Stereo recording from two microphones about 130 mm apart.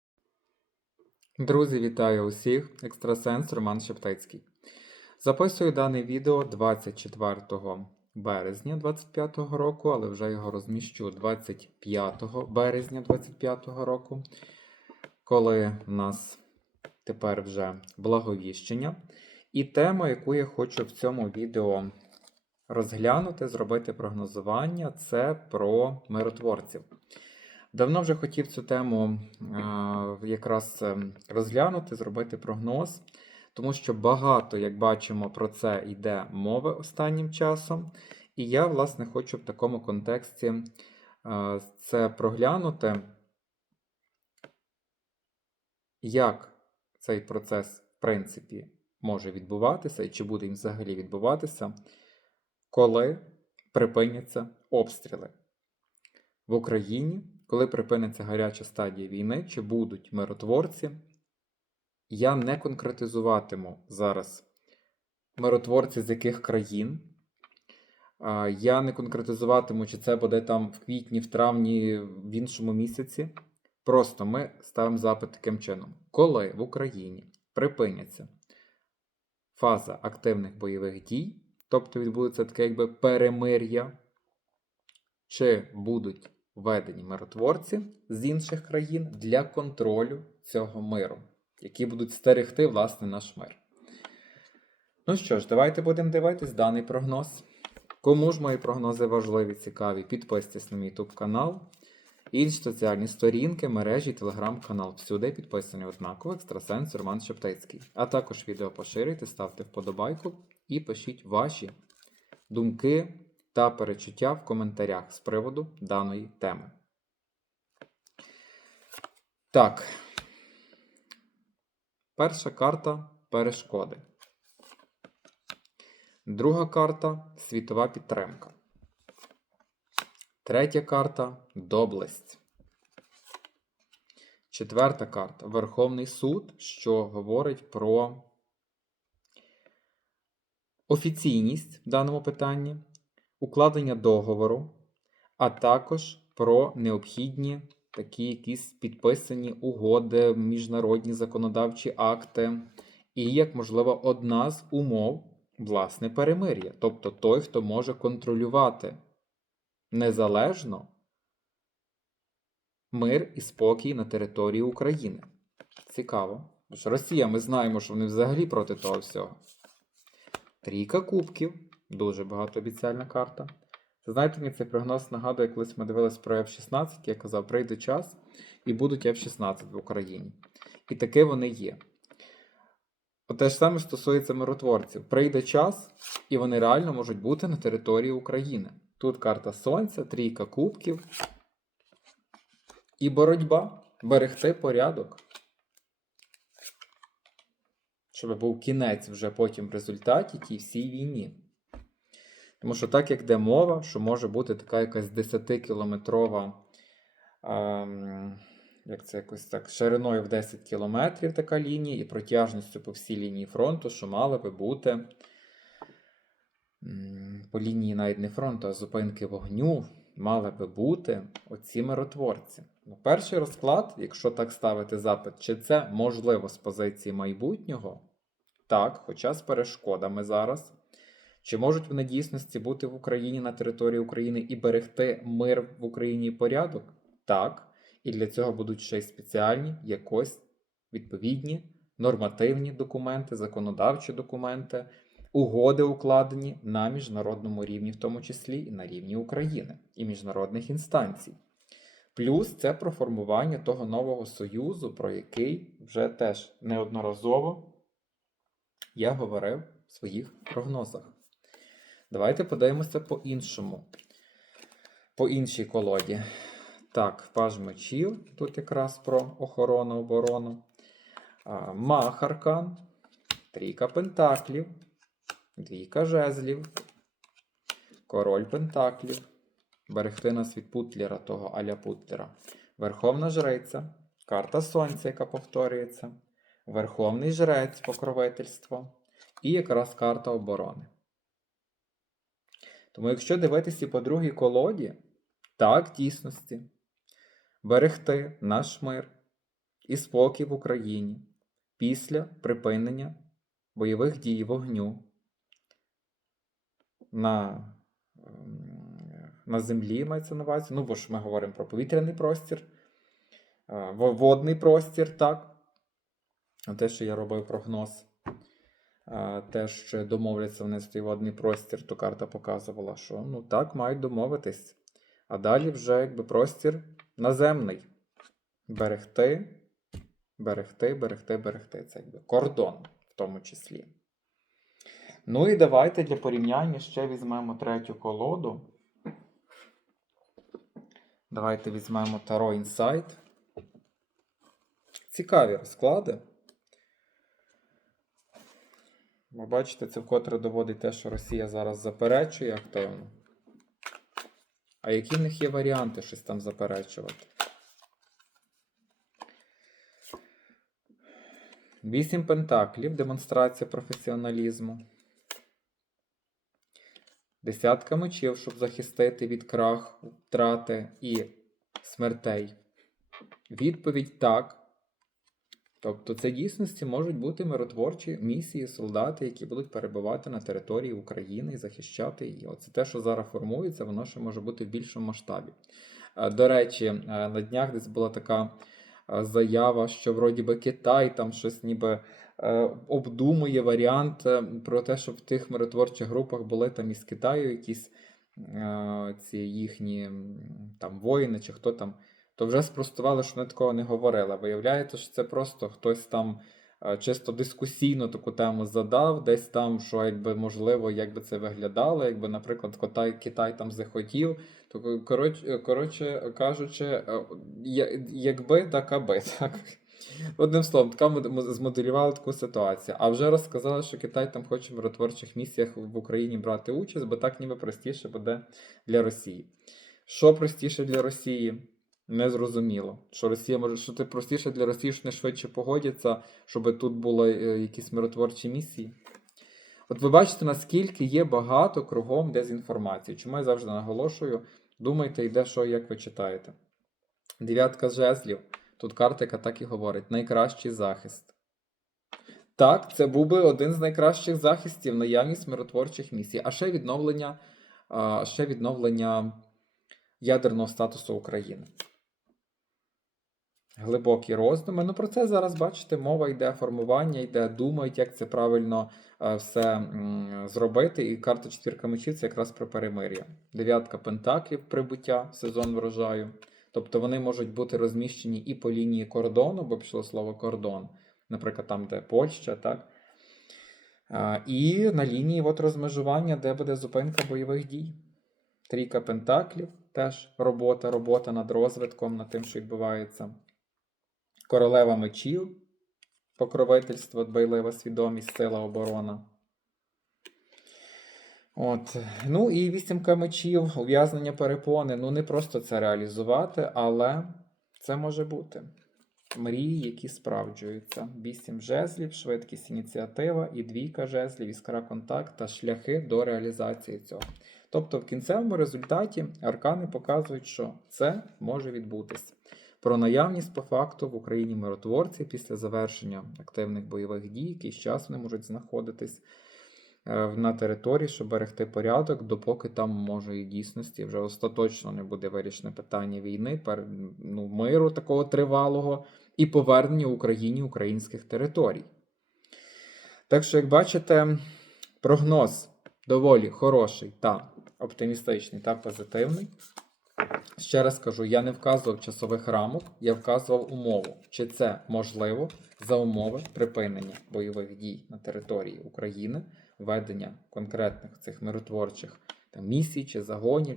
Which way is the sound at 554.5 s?
35° left (ahead or behind).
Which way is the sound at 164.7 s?
35° left (ahead or behind).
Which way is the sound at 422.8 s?
40° left (ahead or behind).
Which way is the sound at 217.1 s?
35° left (ahead or behind).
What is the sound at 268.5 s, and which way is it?
Speech, 35° left (ahead or behind).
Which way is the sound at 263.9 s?
35° left (ahead or behind).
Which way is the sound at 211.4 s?
35° left (ahead or behind).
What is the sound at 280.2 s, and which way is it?
Speech, 40° left (ahead or behind).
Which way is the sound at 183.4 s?
35° left (ahead or behind).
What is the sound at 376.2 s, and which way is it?
Speech, 40° left (ahead or behind).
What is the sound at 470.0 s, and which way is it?
Speech, 40° left (ahead or behind).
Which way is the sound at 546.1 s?
40° left (ahead or behind).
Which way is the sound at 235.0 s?
40° left (ahead or behind).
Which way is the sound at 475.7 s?
40° left (ahead or behind).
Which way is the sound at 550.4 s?
35° left (ahead or behind).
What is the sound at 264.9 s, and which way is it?
Speech, 35° left (ahead or behind).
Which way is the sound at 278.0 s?
35° left (ahead or behind).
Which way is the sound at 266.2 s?
35° left (ahead or behind).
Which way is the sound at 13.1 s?
35° left (ahead or behind).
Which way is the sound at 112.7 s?
35° left (ahead or behind).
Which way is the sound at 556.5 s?
45° left (ahead or behind).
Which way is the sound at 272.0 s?
40° left (ahead or behind).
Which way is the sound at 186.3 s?
35° left (ahead or behind).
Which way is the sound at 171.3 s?
35° left (ahead or behind).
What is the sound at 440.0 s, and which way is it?
Speech, 40° left (ahead or behind).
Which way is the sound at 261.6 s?
35° left (ahead or behind).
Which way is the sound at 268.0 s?
10° left (ahead or behind).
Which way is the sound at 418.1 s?
40° left (ahead or behind).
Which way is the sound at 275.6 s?
35° left (ahead or behind).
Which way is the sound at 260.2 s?
35° right (ahead or behind).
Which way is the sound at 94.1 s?
40° left (ahead or behind).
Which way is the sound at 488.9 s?
35° left (ahead or behind).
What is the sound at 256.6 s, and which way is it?
Speech, 25° right (ahead or behind).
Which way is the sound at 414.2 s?
35° right (ahead or behind).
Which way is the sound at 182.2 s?
30° left (ahead or behind).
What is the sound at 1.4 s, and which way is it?
Speech, 40° left (ahead or behind).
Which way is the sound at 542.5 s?
35° left (ahead or behind).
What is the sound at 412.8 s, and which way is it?
Speech, 35° left (ahead or behind).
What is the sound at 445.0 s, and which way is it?
Speech, 35° left (ahead or behind).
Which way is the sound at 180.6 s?
35° left (ahead or behind).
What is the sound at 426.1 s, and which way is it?
Speech, 40° left (ahead or behind).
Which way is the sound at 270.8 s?
35° left (ahead or behind).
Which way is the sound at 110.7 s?
35° left (ahead or behind).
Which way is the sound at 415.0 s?
40° left (ahead or behind).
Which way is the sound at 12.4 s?
35° right (ahead or behind).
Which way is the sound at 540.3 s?
40° left (ahead or behind).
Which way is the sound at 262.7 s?
35° left (ahead or behind).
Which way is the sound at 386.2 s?
40° left (ahead or behind).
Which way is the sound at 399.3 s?
40° left (ahead or behind).